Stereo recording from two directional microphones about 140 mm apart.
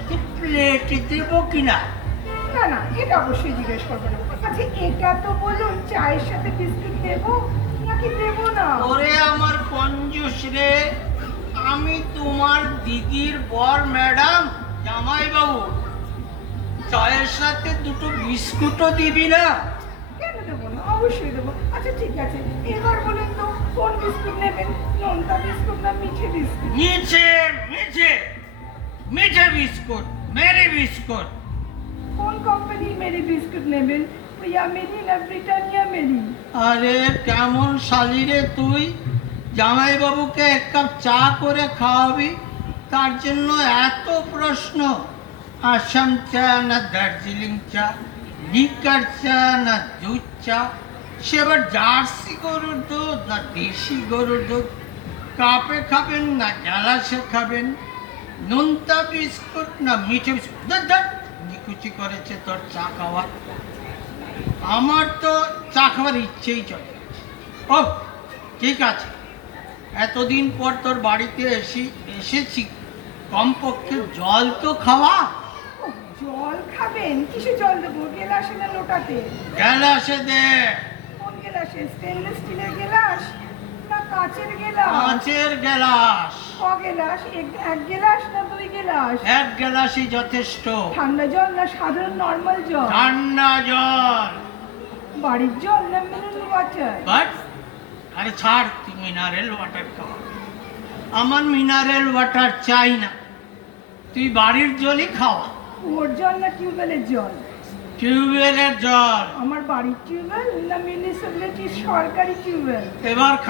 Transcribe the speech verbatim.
Plate দেবো কিনা? না না, এটা অবশ্যই জিজ্ঞেস করবো না। আচ্ছা এটা তো বলুন, চায়ের সাথে বিস্কুট দেবো নাকি দেবো না? ওরে আমার কঞ্জুস রে, আমি তোমার দিদির বর ম্যাডাম জামাই বাবু, চায়ের সাথে দুটো বিস্কুটও দিবি না? কেন দেবো না, অবশ্যই দেবো। আচ্ছা ঠিক আছে, এবার বলুন তো কোন বিস্কুট নেবেন, নোনতা বিস্কুট না মিঠে বিস্কুট? মিঠে মিঠে মিঠে বিস্কুট, মেরি বিস্কুট। কোন কোম্পানির মেরি বিস্কুট নেবেন, প্রিয়া মেরি না ব্রিটানিয়া মেরি? আরে কেমন শালি রে তুই, জামাই বাবুকে এক কাপ চা করে খাওয়াবি, তার জন্য এত প্রশ্ন? আসাম চা না দার্জিলিং চা, লিকার চা না দুধ চা, সে আবার জার্সি গরুর দুধ না দেশি গরুর দুধ, কাপে খাবেন না গ্যালাসে খাবেন, নোনতা বিস্কুট না মিঠে বিস্কুট? নিকুচি করেছে তোর চা খাওয়ার। আমার তো চা খাওয়ার ইচ্ছেই চলে। ও ঠিক আছে, এতদিন পর তোর বাড়িতে এসে এসেছি, কমপক্ষে জল তো খাওয়া। জল খাবেন? কিসে জল দেবো, গ্লাসে না লোটাতে? গ্লাসে দে। কোন গ্লাসে, স্টেনলেস স্টিলের গ্লাস না কাচের গ্লাস? কাচের গ্লাস। ক গ্লাস, এক গ্লাস না দুই গ্লাস? এক গ্লাসই যথেষ্ট। ঠান্ডা জল না সাধারণ নরমাল জল? ঠান্ডা জল। বাড়ির জল না মিনারেল ওয়াটার? বাট আরে ছাড়, তুই মিনারেল ওয়াটার খাওয়া, আমার মিনারেল ওয়াটার চাই না, তুই বাড়ির জলই খাওয়া। ওর জল না টিউবওয়েলের জল? টিউবওয়েলের জল। আমার বাড়ির টিউবওয়েল না মিউনিসিপ্যালিটির সরকারি টিউবওয়েল? এবার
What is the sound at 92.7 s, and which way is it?
A man's voice, 40° left (ahead or behind).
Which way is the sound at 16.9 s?
35° left (ahead or behind).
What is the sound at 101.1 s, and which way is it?
A man's voice, 35° left (ahead or behind).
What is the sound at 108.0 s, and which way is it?
A man's voice, 35° left (ahead or behind).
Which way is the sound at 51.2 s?
40° left (ahead or behind).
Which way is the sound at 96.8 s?
35° left (ahead or behind).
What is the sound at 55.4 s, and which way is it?
A woman's voice, 40° left (ahead or behind).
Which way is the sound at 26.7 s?
35° left (ahead or behind).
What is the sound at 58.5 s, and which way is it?
A woman's voice, 40° left (ahead or behind).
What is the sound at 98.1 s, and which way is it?
A man's voice, 35° left (ahead or behind).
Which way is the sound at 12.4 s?
35° left (ahead or behind).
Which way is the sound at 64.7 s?
35° left (ahead or behind).